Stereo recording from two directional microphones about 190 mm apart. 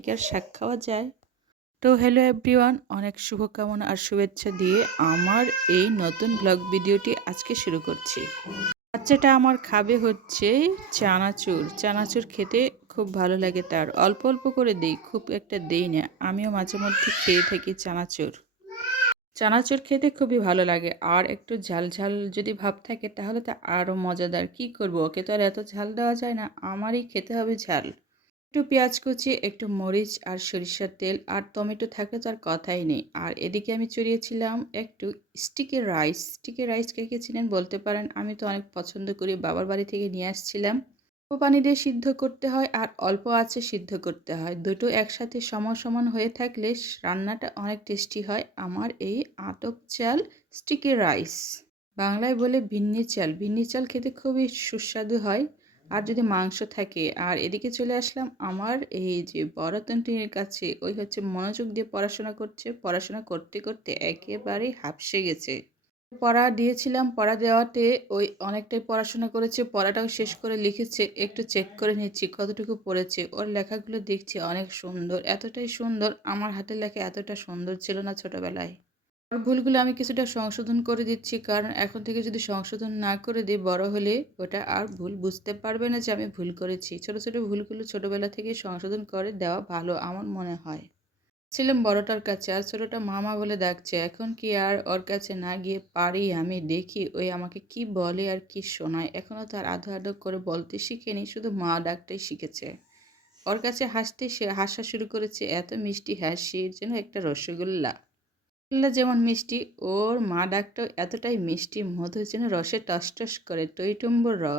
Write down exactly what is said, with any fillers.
আর শাক খাওয়া যায়। তো হ্যালো এভরিওয়ান, অনেক শুভকামনা আর শুভেচ্ছা দিয়ে আমার এই নতুন ব্লগ ভিডিওটি আজকে শুরু করছি। বাচ্চাটা আমার খাবে হচ্ছে চানাচুর। চানাচুর খেতে খুব ভালো লাগে তার, অল্প অল্প করে দেই, খুব একটা দেই না। আমিও মাঝে মধ্যে খেয়ে থাকি চানাচুর। চানাচুর খেতে খুবই ভালো লাগে, আর একটু ঝাল ঝাল যদি ভাব থাকে তাহলে তো আরও মজাদার। কি করব, ওকে তো আর এত ঝাল দেওয়া যায় না, আমারই খেতে হবে ঝাল। একটু পেঁয়াজ কুচি, একটু মরিচ আর সরিষার তেল আর টমেটো থাকলে তো আর কথাই নেই। আর এদিকে আমি চড়িয়েছিলাম একটু স্টিকি রাইস। স্টিকি রাইস কে কে চিনেন বলতে পারেন, আমি তো অনেক পছন্দ করি, বাবার বাড়ি থেকে নিয়ে আসছিলাম। অল্প পানি দিয়ে সিদ্ধ করতে হয় আর অল্প আঁচে সিদ্ধ করতে হয়, দুটো একসাথে সমান সমান হয়ে থাকলে রান্নাটা অনেক টেস্টি হয়। আমার এই আতপ চাল স্টিকি রাইস, বাংলায় বলে ভিন্নি চাল। ভিন্নি চাল খেতে খুবই সুস্বাদু হয় আর যদি মাংস থাকে। আর এদিকে চলে আসলাম আমার এই যে বড় তন্টিনের কাছে, ওই হচ্ছে মনোযোগ দিয়ে পড়াশোনা করছে। পড়াশোনা করতে করতে একেবারে হাঁপসে গেছে। পড়া দিয়েছিলাম, পড়া দেওয়াতে ওই অনেকটাই পড়াশোনা করেছে, পড়াটাও শেষ করে লিখেছে। একটু চেক করে নিচ্ছি কতটুকু পড়েছে। ওর লেখাগুলো দেখছি অনেক সুন্দর, এতটাই সুন্দর, আমার হাতের লেখা এতটা সুন্দর ছিল না ছোটোবেলায়। ওর ভুলগুলো আমি কিছুটা সংশোধন করে দিচ্ছি, কারণ এখন থেকে যদি সংশোধন না করে দিই বড় হলে ওটা আর ভুল বুঝতে পারবে না যে আমি ভুল করেছি। ছোট ছোট ভুলগুলো ছোটোবেলা থেকে সংশোধন করে দেওয়া ভালো আমার মনে হয়। ছিলাম বড়টার কাছে, আর ছোটোটা মামা বলে ডাকছে। এখন কি আর ওর কাছে না গিয়ে পারি? আমি দেখি ওই আমাকে কি বলে আর কি শোনায়। এখনও তার আধো আধো করে বলতে শিখেনি, শুধু মা ডাকটাই শিখেছে। ওর কাছে হাসতে সে হাসা শুরু করেছে, এত মিষ্টি হাসি যেন একটা রসগোল্লা। যেমন মিষ্টি, ওর মা ডাকটাও এতটাই মিষ্টি, মধু যেন রসে টস টস করে, টইটুম্বর রস।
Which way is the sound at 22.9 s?
20° right (ahead or behind).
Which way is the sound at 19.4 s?
25° right (ahead or behind).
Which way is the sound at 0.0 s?
40° right (ahead or behind).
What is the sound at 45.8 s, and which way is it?
Speech, 15° right (ahead or behind).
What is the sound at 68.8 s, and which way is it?
Speech, 15° right (ahead or behind).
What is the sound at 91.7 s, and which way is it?
Speech, 15° right (ahead or behind).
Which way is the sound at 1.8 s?
50° right (ahead or behind).